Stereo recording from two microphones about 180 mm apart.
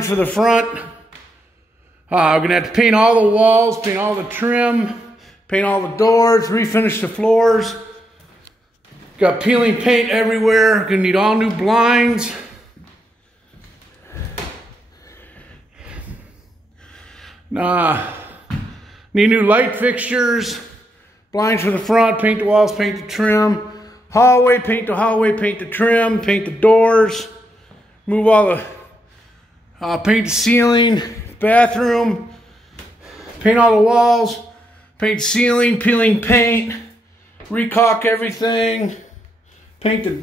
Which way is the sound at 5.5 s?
10° left (ahead or behind).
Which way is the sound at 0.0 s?
10° left (ahead or behind).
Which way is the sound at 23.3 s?
20° left (ahead or behind).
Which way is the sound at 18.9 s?
5° right (ahead or behind).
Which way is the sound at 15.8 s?
5° right (ahead or behind).